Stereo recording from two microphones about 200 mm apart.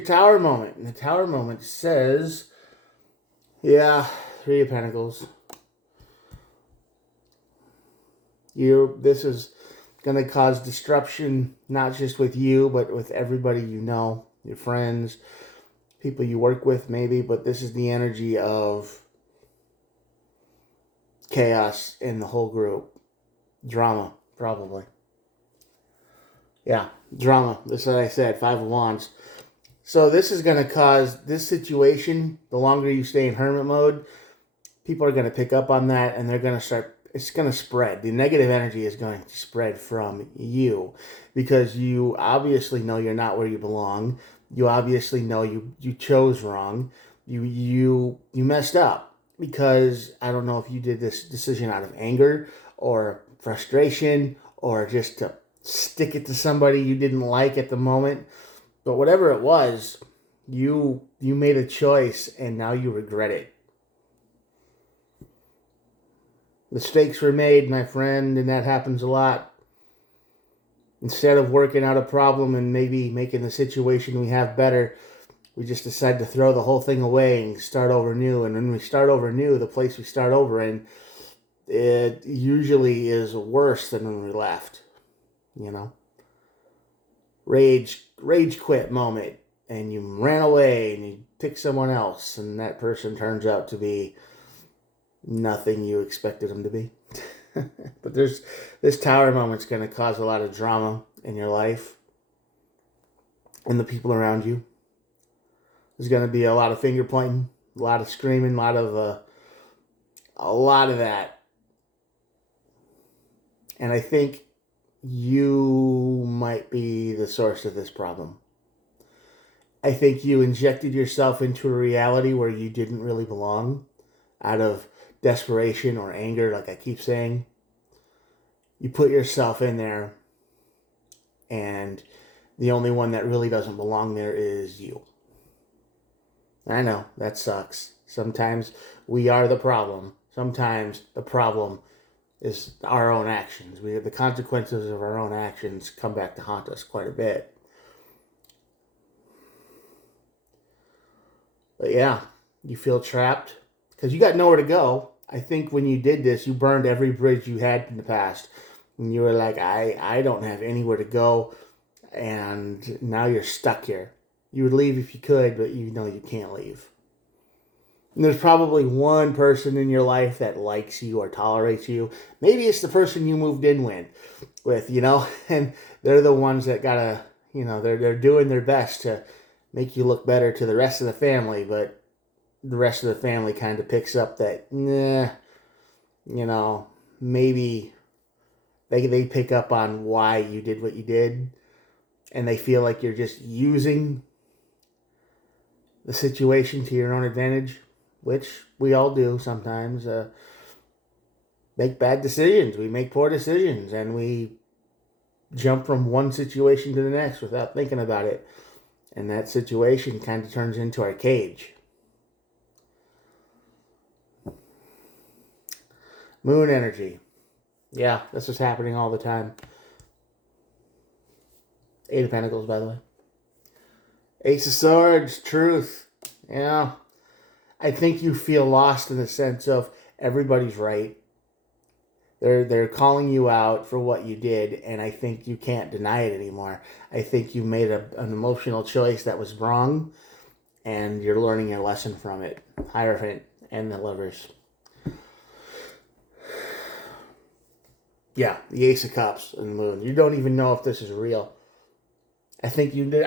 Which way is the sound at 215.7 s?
35° left (ahead or behind).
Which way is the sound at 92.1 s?
35° left (ahead or behind).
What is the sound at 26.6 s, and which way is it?
Speech, 35° left (ahead or behind).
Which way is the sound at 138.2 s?
35° left (ahead or behind).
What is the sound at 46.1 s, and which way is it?
Speech, 35° left (ahead or behind).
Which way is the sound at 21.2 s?
40° left (ahead or behind).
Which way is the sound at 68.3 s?
35° left (ahead or behind).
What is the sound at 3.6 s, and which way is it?
Speech, 35° left (ahead or behind).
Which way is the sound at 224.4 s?
35° left (ahead or behind).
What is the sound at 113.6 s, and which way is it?
Speech, 35° left (ahead or behind).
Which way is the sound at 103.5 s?
35° left (ahead or behind).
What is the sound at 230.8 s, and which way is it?
Speech, 35° left (ahead or behind).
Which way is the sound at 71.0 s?
35° left (ahead or behind).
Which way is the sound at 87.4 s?
35° left (ahead or behind).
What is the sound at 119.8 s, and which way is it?
Speech, 35° left (ahead or behind).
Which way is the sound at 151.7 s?
35° left (ahead or behind).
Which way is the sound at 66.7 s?
35° left (ahead or behind).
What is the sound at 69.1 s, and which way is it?
Speech, 35° left (ahead or behind).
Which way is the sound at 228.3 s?
35° left (ahead or behind).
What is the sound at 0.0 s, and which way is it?
Speech, 35° left (ahead or behind).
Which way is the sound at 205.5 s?
35° left (ahead or behind).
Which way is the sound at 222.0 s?
35° left (ahead or behind).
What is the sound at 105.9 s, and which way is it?
Speech, 35° left (ahead or behind).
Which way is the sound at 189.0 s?
35° left (ahead or behind).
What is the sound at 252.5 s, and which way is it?
Speech, 40° left (ahead or behind).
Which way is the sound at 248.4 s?
35° left (ahead or behind).